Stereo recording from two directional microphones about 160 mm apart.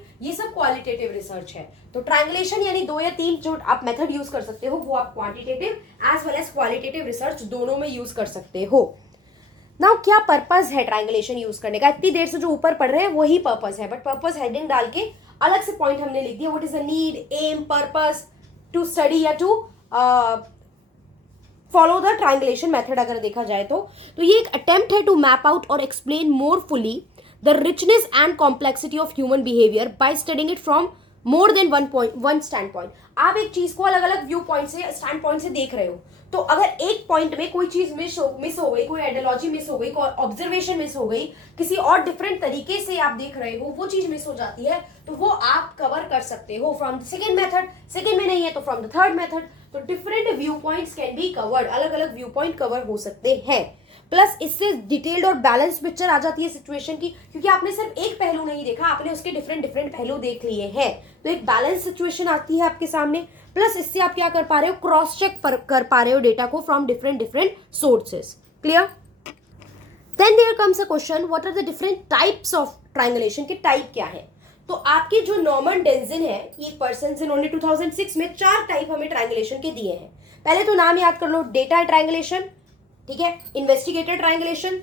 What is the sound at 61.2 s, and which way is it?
A woman's voice, 25° right (ahead or behind).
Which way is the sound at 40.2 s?
45° right (ahead or behind).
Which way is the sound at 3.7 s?
5° right (ahead or behind).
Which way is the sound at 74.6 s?
30° right (ahead or behind).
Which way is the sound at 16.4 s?
55° right (ahead or behind).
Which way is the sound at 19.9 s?
15° left (ahead or behind).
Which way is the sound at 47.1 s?
30° left (ahead or behind).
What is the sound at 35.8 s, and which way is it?
A woman's voice, 30° left (ahead or behind).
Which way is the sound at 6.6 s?
55° right (ahead or behind).